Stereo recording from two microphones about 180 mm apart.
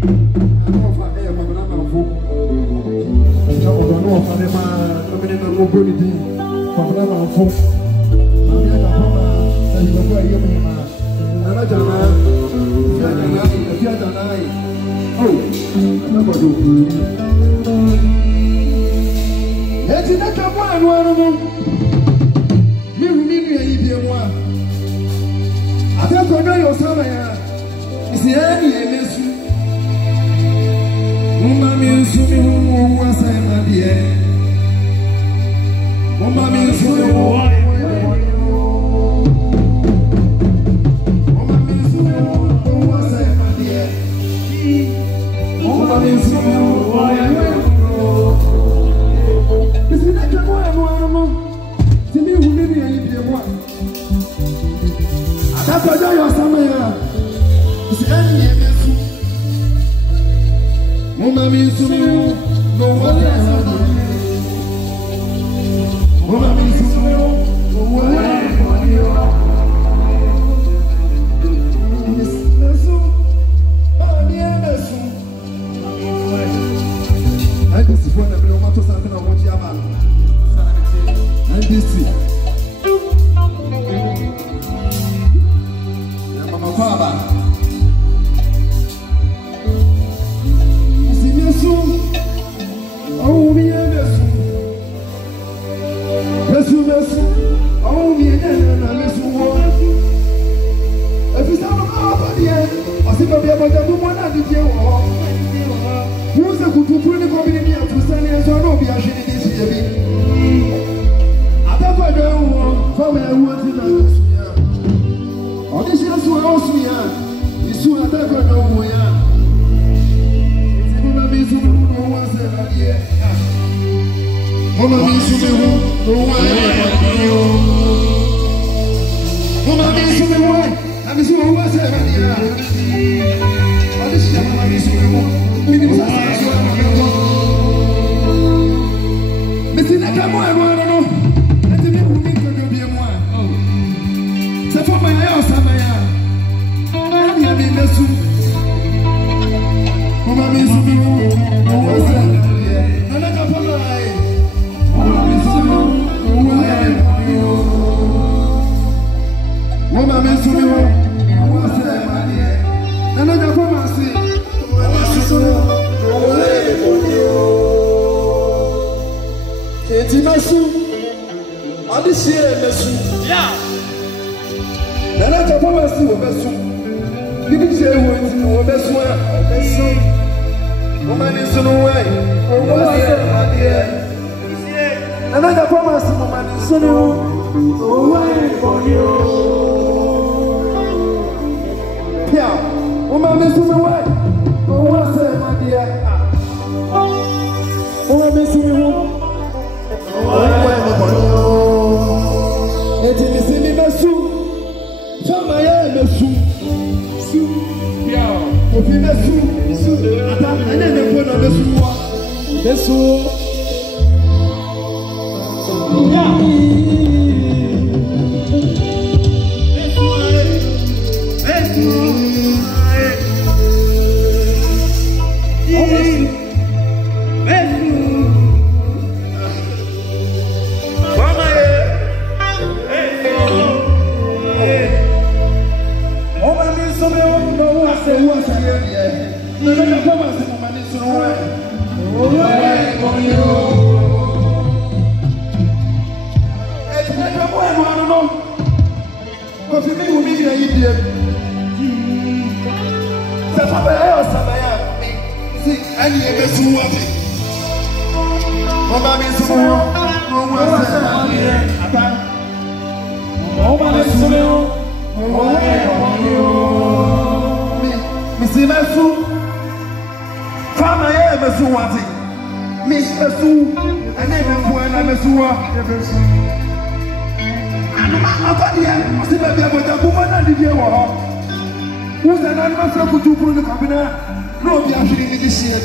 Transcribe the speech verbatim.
Who's an animal from Kutu Puru Kabina? No, we are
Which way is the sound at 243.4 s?
25° right (ahead or behind).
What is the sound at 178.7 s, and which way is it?
Music, 65° left (ahead or behind).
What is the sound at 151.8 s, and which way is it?
Music, 60° left (ahead or behind).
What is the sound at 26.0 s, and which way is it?
Music, 65° left (ahead or behind).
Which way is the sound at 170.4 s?
40° left (ahead or behind).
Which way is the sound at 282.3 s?
25° right (ahead or behind).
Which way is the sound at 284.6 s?
40° left (ahead or behind).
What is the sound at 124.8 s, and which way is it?
Music, 55° left (ahead or behind).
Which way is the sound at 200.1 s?
5° right (ahead or behind).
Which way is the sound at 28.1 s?
70° left (ahead or behind).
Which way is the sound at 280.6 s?
30° right (ahead or behind).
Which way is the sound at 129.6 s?
55° left (ahead or behind).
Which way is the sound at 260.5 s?
15° right (ahead or behind).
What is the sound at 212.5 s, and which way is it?
Music, 10° right (ahead or behind).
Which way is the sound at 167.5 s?
65° left (ahead or behind).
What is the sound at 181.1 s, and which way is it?
Speech, 65° left (ahead or behind).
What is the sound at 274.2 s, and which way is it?
Music, 30° right (ahead or behind).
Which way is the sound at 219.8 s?
45° left (ahead or behind).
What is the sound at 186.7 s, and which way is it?
Music, 15° right (ahead or behind).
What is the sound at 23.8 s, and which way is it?
Music, 60° left (ahead or behind).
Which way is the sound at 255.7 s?
70° left (ahead or behind).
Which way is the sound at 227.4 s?
65° left (ahead or behind).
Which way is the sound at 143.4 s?
70° left (ahead or behind).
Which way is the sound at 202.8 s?
30° right (ahead or behind).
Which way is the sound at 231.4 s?
20° right (ahead or behind).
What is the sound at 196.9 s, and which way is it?
Music, 35° right (ahead or behind).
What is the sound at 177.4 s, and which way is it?
Speech, 65° left (ahead or behind).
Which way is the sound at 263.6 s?
40° right (ahead or behind).